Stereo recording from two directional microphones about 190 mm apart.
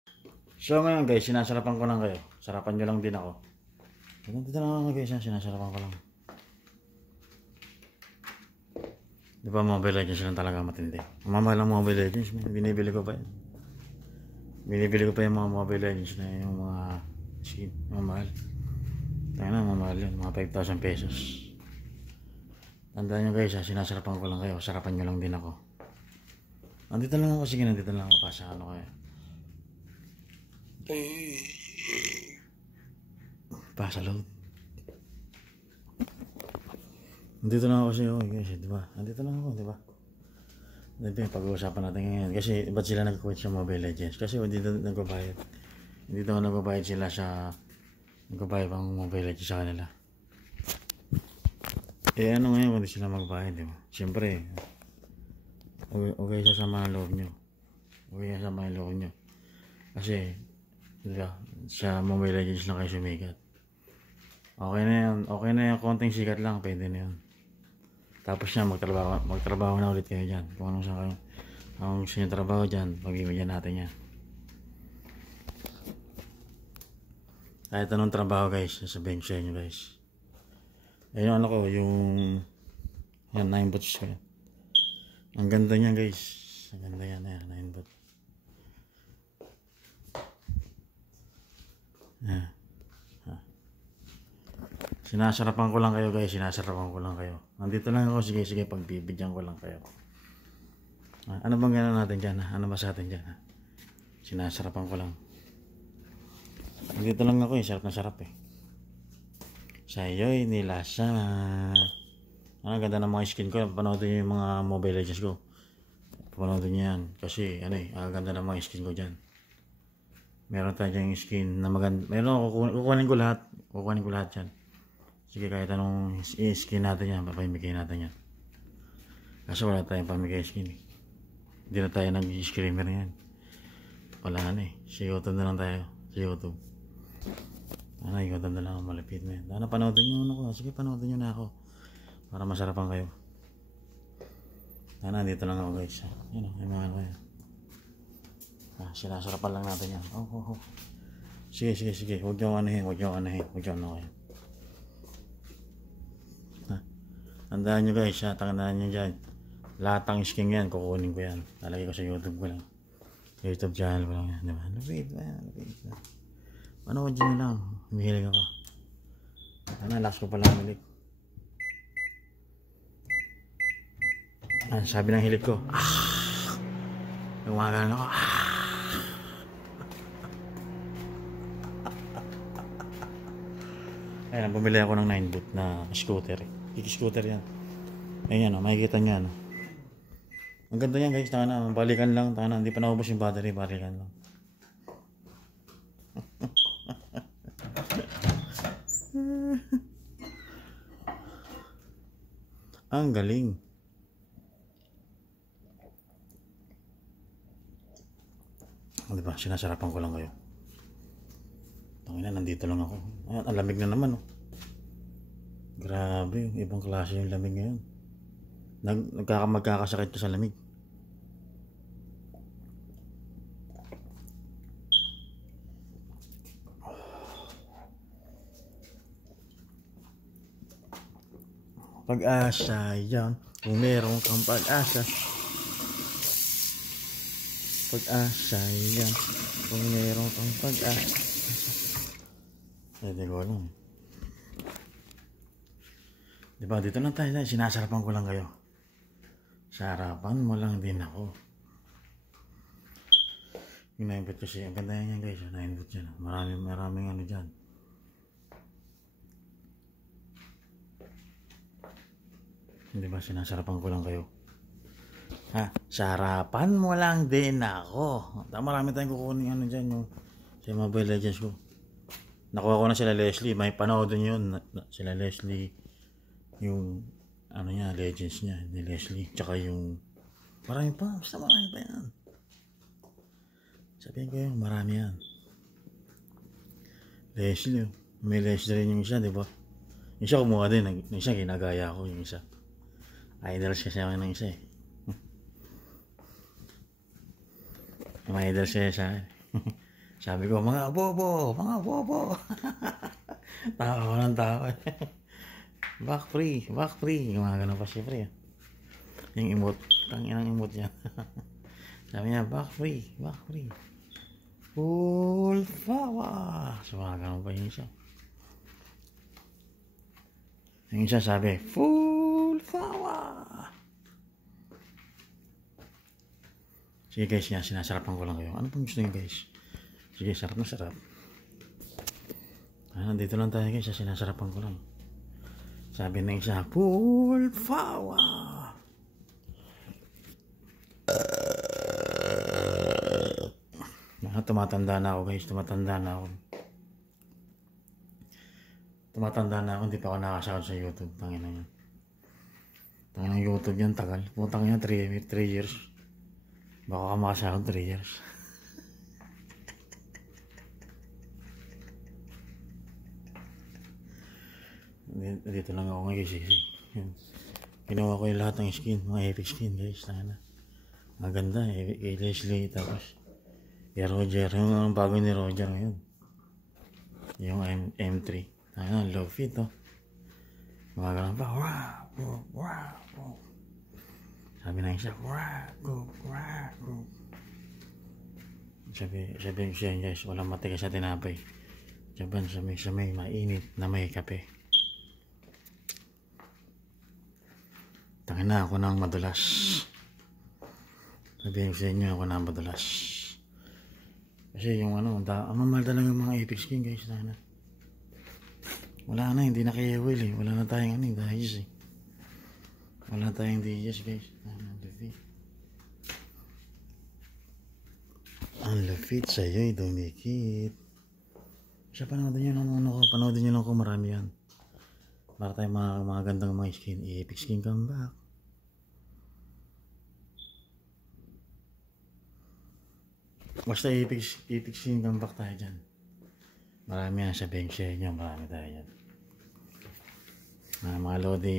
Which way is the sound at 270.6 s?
5° right (ahead or behind).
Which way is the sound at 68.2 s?
5° right (ahead or behind).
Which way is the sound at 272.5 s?
Centre (ahead or behind).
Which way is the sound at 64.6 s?
5° right (ahead or behind).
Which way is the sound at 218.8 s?
5° right (ahead or behind).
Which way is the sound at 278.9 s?
5° right (ahead or behind).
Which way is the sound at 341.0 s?
5° right (ahead or behind).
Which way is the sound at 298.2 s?
5° right (ahead or behind).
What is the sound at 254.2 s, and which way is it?
Speech, 10° left (ahead or behind).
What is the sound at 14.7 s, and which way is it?
Speech, 5° right (ahead or behind).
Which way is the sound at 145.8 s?
15° right (ahead or behind).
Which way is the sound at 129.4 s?
Centre (ahead or behind).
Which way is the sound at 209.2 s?
Centre (ahead or behind).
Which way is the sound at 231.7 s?
20° left (ahead or behind).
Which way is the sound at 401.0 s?
15° right (ahead or behind).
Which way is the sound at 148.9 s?
5° left (ahead or behind).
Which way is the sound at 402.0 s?
Centre (ahead or behind).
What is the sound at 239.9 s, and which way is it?
Sizzle, 25° left (ahead or behind).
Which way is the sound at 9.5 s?
5° right (ahead or behind).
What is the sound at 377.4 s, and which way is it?
Speech, 5° right (ahead or behind).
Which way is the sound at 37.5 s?
Centre (ahead or behind).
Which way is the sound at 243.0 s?
15° left (ahead or behind).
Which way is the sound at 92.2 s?
55° right (ahead or behind).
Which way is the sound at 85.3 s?
60° right (ahead or behind).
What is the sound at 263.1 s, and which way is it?
Speech, 20° right (ahead or behind).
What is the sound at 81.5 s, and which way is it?
Speech, 55° right (ahead or behind).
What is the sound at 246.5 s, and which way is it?
Speech, 5° right (ahead or behind).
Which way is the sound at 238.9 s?
45° left (ahead or behind).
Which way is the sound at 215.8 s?
Centre (ahead or behind).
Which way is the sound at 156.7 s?
Centre (ahead or behind).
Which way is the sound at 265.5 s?
5° right (ahead or behind).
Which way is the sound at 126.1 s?
15° right (ahead or behind).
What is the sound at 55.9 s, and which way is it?
Speech, 30° left (ahead or behind).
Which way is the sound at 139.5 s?
Centre (ahead or behind).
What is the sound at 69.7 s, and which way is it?
Speech, 5° right (ahead or behind).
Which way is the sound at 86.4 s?
35° right (ahead or behind).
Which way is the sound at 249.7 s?
10° right (ahead or behind).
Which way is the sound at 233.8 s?
Centre (ahead or behind).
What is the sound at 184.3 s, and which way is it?
A man's voice, 15° right (ahead or behind).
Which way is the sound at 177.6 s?
Centre (ahead or behind).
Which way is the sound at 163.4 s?
Centre (ahead or behind).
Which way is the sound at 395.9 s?
5° right (ahead or behind).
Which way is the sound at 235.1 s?
45° left (ahead or behind).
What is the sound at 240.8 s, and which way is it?
Speech, 50° left (ahead or behind).